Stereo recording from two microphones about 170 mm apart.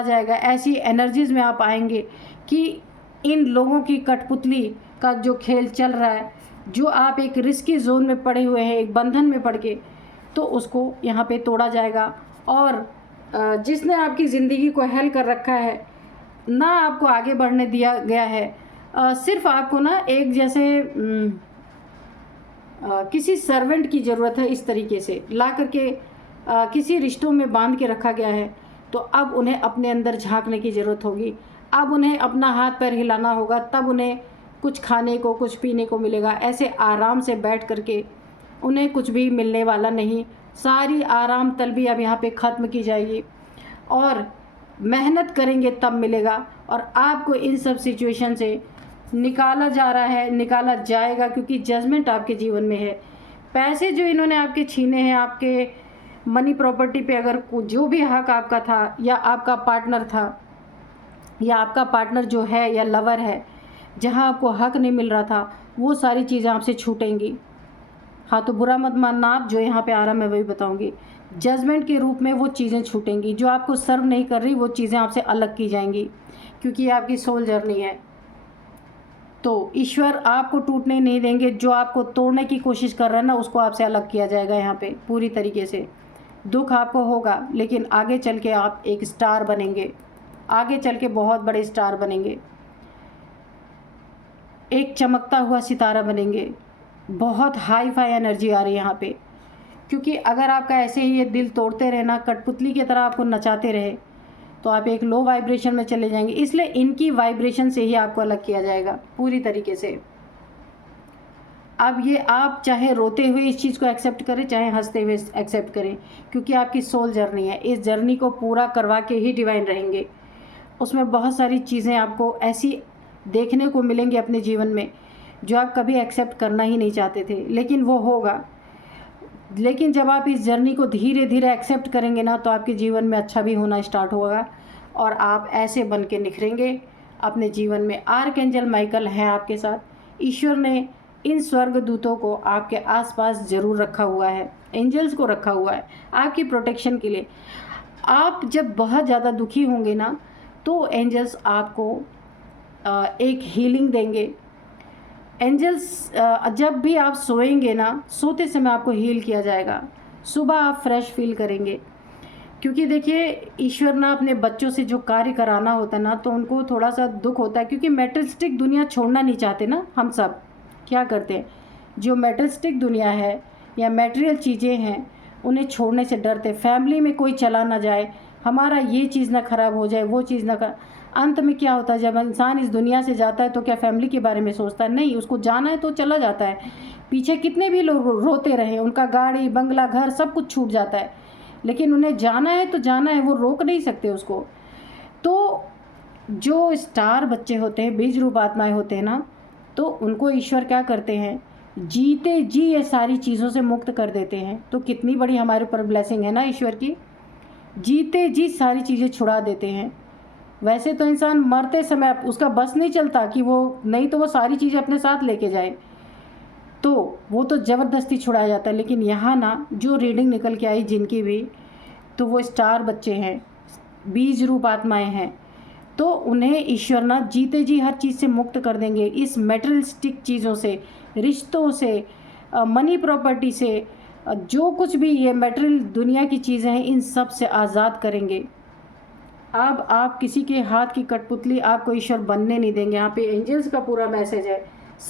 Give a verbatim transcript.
जाएगा। ऐसी एनर्जीज़ में आप आएंगे कि इन लोगों की कठपुतली का जो खेल चल रहा है, जो आप एक रिस्की जोन में पड़े हुए हैं, एक बंधन में पड़ के, तो उसको यहाँ पे तोड़ा जाएगा। और जिसने आपकी ज़िंदगी को हेल कर रखा है, ना आपको आगे बढ़ने दिया गया है, सिर्फ आपको ना एक जैसे आ, किसी सर्वेंट की ज़रूरत है, इस तरीके से ला करके आ, किसी रिश्तों में बांध के रखा गया है, तो अब उन्हें अपने अंदर झांकने की ज़रूरत होगी। अब उन्हें अपना हाथ पैर हिलाना होगा, तब उन्हें कुछ खाने को, कुछ पीने को मिलेगा। ऐसे आराम से बैठ करके उन्हें कुछ भी मिलने वाला नहीं। सारी आराम तलबी अब यहाँ पे ख़त्म की जाएगी और मेहनत करेंगे तब मिलेगा। और आपको इन सब सिचुएशन से निकाला जा रहा है, निकाला जाएगा, क्योंकि जजमेंट आपके जीवन में है। पैसे जो इन्होंने आपके छीने हैं, आपके मनी प्रॉपर्टी पे अगर जो भी हक आपका था, या आपका पार्टनर था, या आपका पार्टनर जो है या लवर है, जहां आपको हक नहीं मिल रहा था, वो सारी चीज़ें आपसे छूटेंगी। हाँ, तो बुरा मत मानना आप, जो यहाँ पे आ रहा मैं वही बताऊँगी। जजमेंट के रूप में वो चीज़ें छूटेंगी जो आपको सर्व नहीं कर रही, वो चीज़ें आपसे अलग की जाएंगी, क्योंकि ये आपकी सोल जर्नी है। तो ईश्वर आपको टूटने नहीं देंगे। जो आपको तोड़ने की कोशिश कर रहा है ना, उसको आपसे अलग किया जाएगा यहाँ पे पूरी तरीके से। दुख आपको होगा, लेकिन आगे चल के आप एक स्टार बनेंगे, आगे चल के बहुत बड़े स्टार बनेंगे, एक चमकता हुआ सितारा बनेंगे। बहुत हाई फाई एनर्जी आ रही है यहाँ पे, क्योंकि अगर आपका ऐसे ही ये दिल तोड़ते रहे ना, कठपुतली की तरह आपको नचाते रहे, तो आप एक लो वाइब्रेशन में चले जाएंगे। इसलिए इनकी वाइब्रेशन से ही आपको अलग किया जाएगा पूरी तरीके से। अब ये आप चाहे रोते हुए इस चीज़ को एक्सेप्ट करें, चाहे हंसते हुए एक्सेप्ट करें, क्योंकि आपकी सोल जर्नी है। इस जर्नी को पूरा करवा के ही डिवाइन रहेंगे। उसमें बहुत सारी चीज़ें आपको ऐसी देखने को मिलेंगी अपने जीवन में जो आप कभी एक्सेप्ट करना ही नहीं चाहते थे, लेकिन वो होगा। लेकिन जब आप इस जर्नी को धीरे धीरे एक्सेप्ट करेंगे ना, तो आपके जीवन में अच्छा भी होना स्टार्ट होगा और आप ऐसे बन के निखरेंगे अपने जीवन में। आर्कएंजल माइकल हैं आपके साथ। ईश्वर ने इन स्वर्ग दूतों को आपके आसपास ज़रूर रखा हुआ है, एंजल्स को रखा हुआ है आपकी प्रोटेक्शन के लिए। आप जब बहुत ज़्यादा दुखी होंगे ना, तो एंजल्स आपको एक हीलिंग देंगे। एंजल्स जब भी आप सोएंगे ना, सोते समय आपको हील किया जाएगा। सुबह आप फ्रेश फील करेंगे, क्योंकि देखिए ईश्वर ना अपने बच्चों से जो कार्य कराना होता है ना, तो उनको थोड़ा सा दुख होता है, क्योंकि मेटलिस्टिक दुनिया छोड़ना नहीं चाहते ना। हम सब क्या करते हैं, जो मेटलिस्टिक दुनिया है या मटेरियल चीज़ें हैं, उन्हें छोड़ने से डरते। फैमिली में कोई चला ना जाए, हमारा ये चीज़ ना ख़राब हो जाए, वो चीज़ ना कर। अंत में क्या होता है, जब इंसान इस दुनिया से जाता है तो क्या फैमिली के बारे में सोचता है? नहीं, उसको जाना है तो चला जाता है। पीछे कितने भी लोग रोते रहे, उनका गाड़ी बंगला घर सब कुछ छूट जाता है, लेकिन उन्हें जाना है तो जाना है, वो रोक नहीं सकते उसको। तो जो स्टार बच्चे होते हैं, बीज रूप आत्माएँ होते हैं ना, तो उनको ईश्वर क्या करते हैं, जीते जी ये सारी चीज़ों से मुक्त कर देते हैं। तो कितनी बड़ी हमारे ऊपर ब्लेसिंग है ना ईश्वर की, जीते जी सारी चीज़ें छुड़ा देते हैं। वैसे तो इंसान मरते समय उसका बस नहीं चलता कि वो नहीं तो वो सारी चीज़ें अपने साथ लेके जाए, तो वो तो ज़बरदस्ती छुड़ाया जाता है। लेकिन यहाँ ना जो रीडिंग निकल के आई जिनकी भी, तो वो स्टार बच्चे हैं, बीज रूप आत्माएँ हैं, तो उन्हें ईश्वर ना जीते जी हर चीज़ से मुक्त कर देंगे। इस मेटेरियलिस्टिक चीज़ों से, रिश्तों से, मनी प्रॉपर्टी से, जो कुछ भी ये मेटेरियल दुनिया की चीज़ें हैं, इन सब से आज़ाद करेंगे। अब आप किसी के हाथ की कठपुतली आपको ईश्वर बनने नहीं देंगे। यहाँ पे एंजल्स का पूरा मैसेज है।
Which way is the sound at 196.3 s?
55° left (ahead or behind).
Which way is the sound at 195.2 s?
45° left (ahead or behind).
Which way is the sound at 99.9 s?
55° left (ahead or behind).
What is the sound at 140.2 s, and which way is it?
A woman's voice, 50° left (ahead or behind).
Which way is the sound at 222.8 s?
35° left (ahead or behind).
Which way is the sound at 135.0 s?
55° left (ahead or behind).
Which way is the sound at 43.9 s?
50° left (ahead or behind).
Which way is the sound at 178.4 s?
35° left (ahead or behind).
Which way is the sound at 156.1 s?
45° left (ahead or behind).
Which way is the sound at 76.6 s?
50° left (ahead or behind).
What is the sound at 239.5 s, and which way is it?
A woman's voice, 55° left (ahead or behind).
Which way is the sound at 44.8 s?
40° left (ahead or behind).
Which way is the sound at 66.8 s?
35° left (ahead or behind).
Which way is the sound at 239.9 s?
35° left (ahead or behind).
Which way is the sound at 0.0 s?
45° left (ahead or behind).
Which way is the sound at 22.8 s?
50° left (ahead or behind).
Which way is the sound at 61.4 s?
40° left (ahead or behind).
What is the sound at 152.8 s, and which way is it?
Speech, 45° left (ahead or behind).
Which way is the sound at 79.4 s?
50° left (ahead or behind).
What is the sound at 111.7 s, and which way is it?
A woman's voice, 50° left (ahead or behind).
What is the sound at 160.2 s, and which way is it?
A woman's voice, 35° left (ahead or behind).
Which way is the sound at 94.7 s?
45° left (ahead or behind).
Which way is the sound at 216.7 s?
45° left (ahead or behind).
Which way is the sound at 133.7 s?
40° left (ahead or behind).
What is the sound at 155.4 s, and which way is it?
A woman's voice, 45° left (ahead or behind).